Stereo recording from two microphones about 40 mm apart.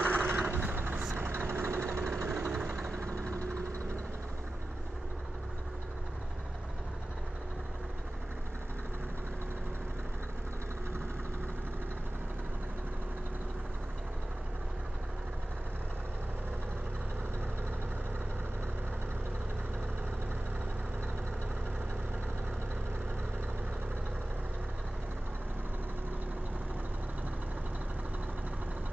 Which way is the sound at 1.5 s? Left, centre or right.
Right.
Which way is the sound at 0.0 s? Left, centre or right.
Right.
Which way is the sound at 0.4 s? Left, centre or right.
Right.